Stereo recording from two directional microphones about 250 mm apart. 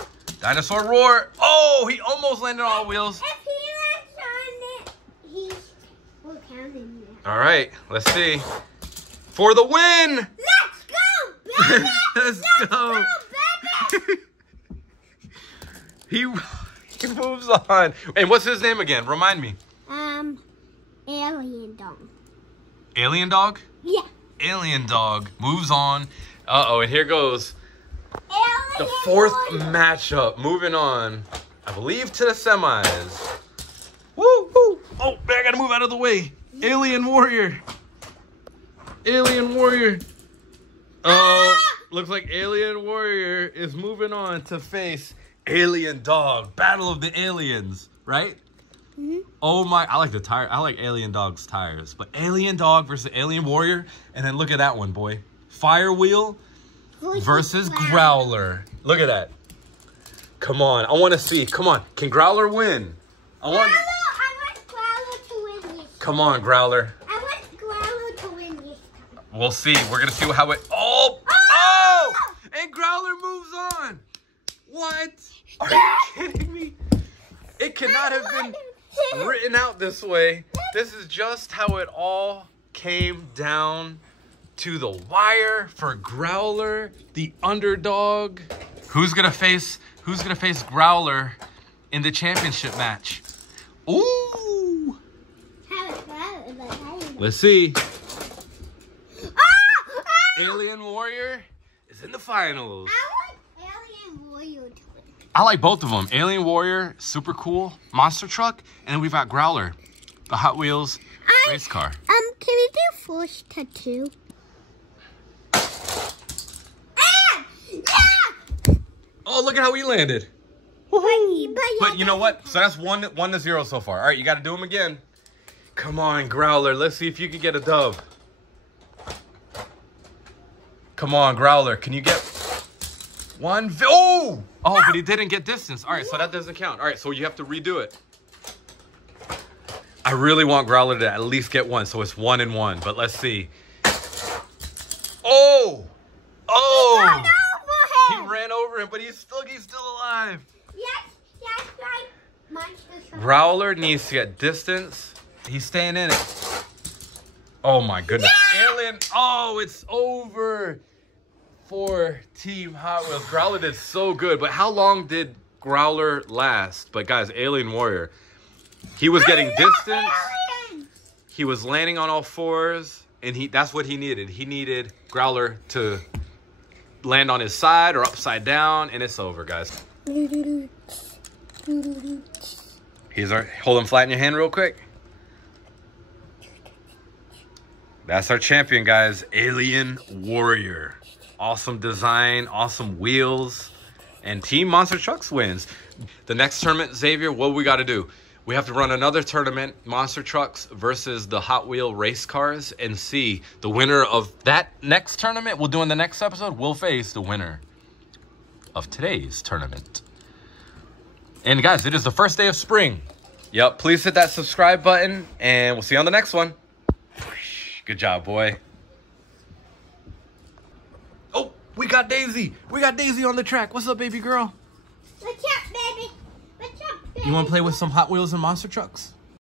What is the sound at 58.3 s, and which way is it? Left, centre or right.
Speech, centre.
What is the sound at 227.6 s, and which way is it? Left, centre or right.
A man's voice, centre.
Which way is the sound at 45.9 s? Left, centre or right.
Right.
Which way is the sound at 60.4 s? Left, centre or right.
Centre.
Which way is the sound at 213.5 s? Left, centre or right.
Centre.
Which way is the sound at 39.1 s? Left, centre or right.
Centre.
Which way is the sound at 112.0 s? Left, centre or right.
Right.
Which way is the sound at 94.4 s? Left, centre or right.
Centre.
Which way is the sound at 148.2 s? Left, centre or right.
Centre.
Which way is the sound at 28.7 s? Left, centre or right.
Centre.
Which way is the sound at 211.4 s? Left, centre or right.
Centre.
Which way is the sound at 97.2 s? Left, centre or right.
Left.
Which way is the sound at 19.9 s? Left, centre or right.
Centre.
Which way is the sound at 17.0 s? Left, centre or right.
Centre.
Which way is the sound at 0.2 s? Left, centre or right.
Centre.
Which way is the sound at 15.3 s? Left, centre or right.
Centre.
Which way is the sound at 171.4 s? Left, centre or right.
Centre.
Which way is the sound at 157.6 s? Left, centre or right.
Centre.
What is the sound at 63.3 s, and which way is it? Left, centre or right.
Cat, centre.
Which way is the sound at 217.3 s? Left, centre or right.
Centre.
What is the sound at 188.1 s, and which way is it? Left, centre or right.
A man's voice, centre.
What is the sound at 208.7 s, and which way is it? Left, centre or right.
Speech, centre.